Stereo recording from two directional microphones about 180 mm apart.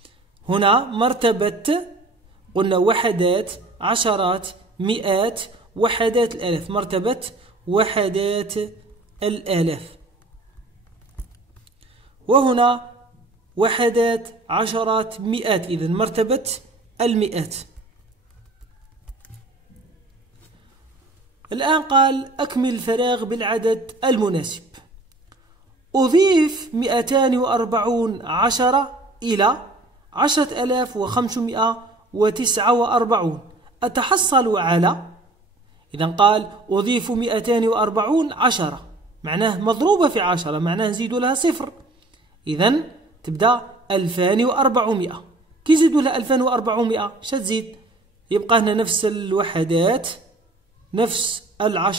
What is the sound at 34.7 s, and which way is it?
A man's voice, 25° right (ahead or behind).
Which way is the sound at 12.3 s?
30° right (ahead or behind).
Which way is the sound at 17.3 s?
35° right (ahead or behind).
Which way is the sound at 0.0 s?
30° right (ahead or behind).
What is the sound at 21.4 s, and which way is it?
A man's voice, 25° right (ahead or behind).